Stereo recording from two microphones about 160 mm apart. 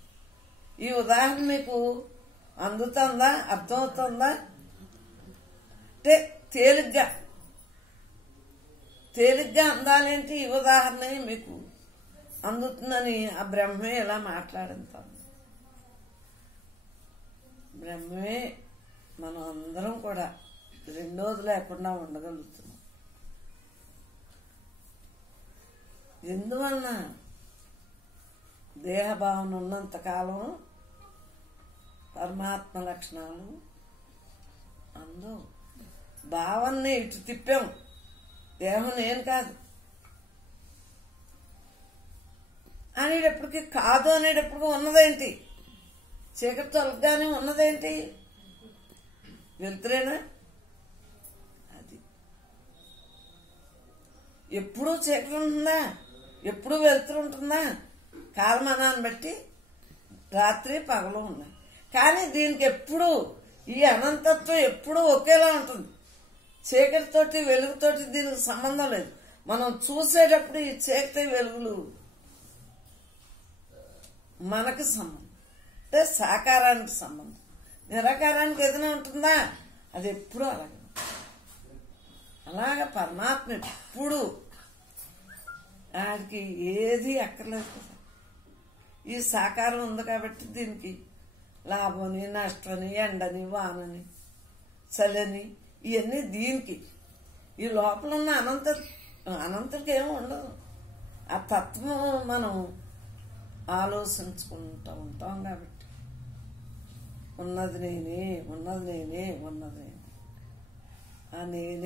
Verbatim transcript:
ఈ ఉదాహరణ మీకు అందుతుందా, అర్థమవుతుందా? అంటే తేలిగ్గా తేలిగ్గా అందాలేంటి ఈ ఉదాహరణ మీకు అందుతుందని ఆ బ్రహ్మే ఇలా మాట్లాడుతాం. బ్రహ్మే మనం అందరం కూడా రెండోది లేకుండా ఉండగలుగుతున్నాం. ఎందువలన దేహభావన ఉన్నంతకాలం పరమాత్మ లక్షణాలు అందు భావన్ని ఇటు తిప్పాం. దేహం నేను కాదు అనేటప్పటికి కాదు అనేటప్పటికి ఉన్నదేంటి? చీకటి తొలగానే ఉన్నదేంటి? వెళ్తురేనా? అది ఎప్పుడూ చీకటి ఉంటుందా? ఎప్పుడూ వెళ్తుంటుందా? కాలమానాన్ని బట్టి రాత్రి పగలు ఉన్నాయి. కానీ దీనికి ఎప్పుడు ఈ అనంతత్వం ఎప్పుడూ ఒకేలా ఉంటుంది. చీకటితోటి వెలుగుతోటి దీనికి సంబంధం లేదు. మనం చూసేటప్పుడు ఈ చీకటి వెలుగులు మనకు సంబంధం, అంటే సాకారానికి సంబంధం. నిరాకారానికి ఏదైనా ఉంటుందా? అది ఎప్పుడూ అలాగే. అలాగ పరమాత్మ ఎప్పుడు ఆడికి ఏది అక్కర్లేదు కదా. ఈ సాకారం ఉంది కాబట్టి దీనికి లాభమని, నష్టమని, ఎండని, వానని, చలని ఇవన్నీ దీనికి. ఈ లోపల ఉన్న అనంత అనంతకి ఏమి ఉండదు. ఆ తత్వం మనం ఆలోచించుకుంటూ ఉంటాం కాబట్టి ఉన్నది నేనే, ఉన్నది నేనే, ఉన్నది నేనే. ఆ నేనే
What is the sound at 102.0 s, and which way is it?
Speech, 15° right (ahead or behind).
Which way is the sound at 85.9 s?
15° right (ahead or behind).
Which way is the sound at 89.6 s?
15° right (ahead or behind).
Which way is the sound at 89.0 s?
20° right (ahead or behind).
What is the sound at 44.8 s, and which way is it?
A man's voice, 15° right (ahead or behind).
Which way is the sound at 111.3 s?
15° right (ahead or behind).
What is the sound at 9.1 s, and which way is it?
Speech, 10° right (ahead or behind).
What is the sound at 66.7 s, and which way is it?
Speech, 15° right (ahead or behind).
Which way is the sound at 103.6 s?
15° right (ahead or behind).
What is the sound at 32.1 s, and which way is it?
A man's voice, 15° right (ahead or behind).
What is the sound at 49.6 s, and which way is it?
Speech, 15° right (ahead or behind).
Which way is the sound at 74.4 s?
15° right (ahead or behind).